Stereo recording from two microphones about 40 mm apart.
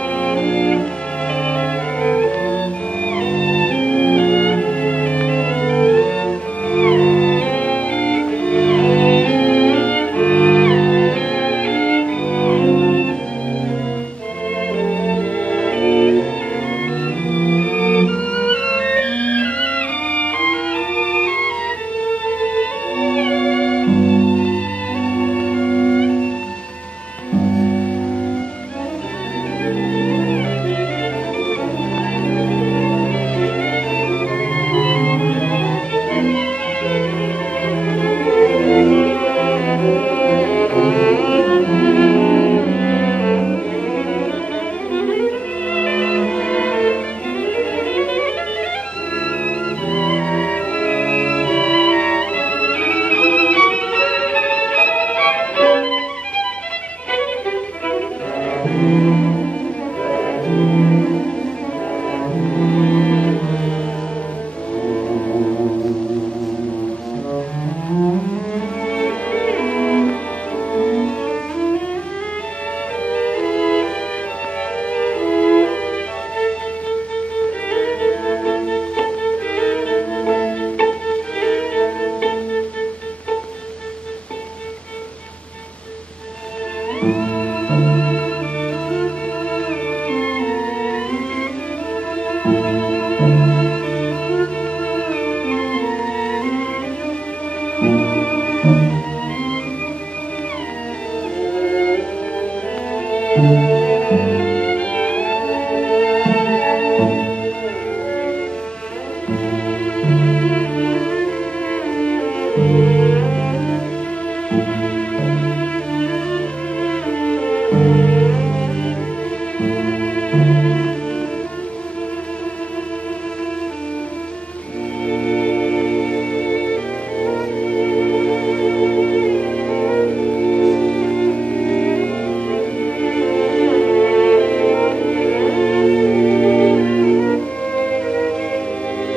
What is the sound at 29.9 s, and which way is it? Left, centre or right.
Music, left.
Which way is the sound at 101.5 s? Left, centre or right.
Left.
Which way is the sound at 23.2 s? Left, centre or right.
Left.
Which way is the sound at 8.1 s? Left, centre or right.
Left.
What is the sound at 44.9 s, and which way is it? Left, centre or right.
Violin, left.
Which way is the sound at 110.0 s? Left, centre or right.
Left.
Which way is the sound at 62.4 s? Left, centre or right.
Left.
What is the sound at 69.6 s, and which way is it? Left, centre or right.
Music, left.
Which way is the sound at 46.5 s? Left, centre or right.
Left.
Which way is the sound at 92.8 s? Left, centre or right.
Left.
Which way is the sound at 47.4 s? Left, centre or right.
Left.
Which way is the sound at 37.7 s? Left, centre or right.
Left.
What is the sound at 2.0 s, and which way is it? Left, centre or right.
Music, left.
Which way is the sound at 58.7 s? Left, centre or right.
Left.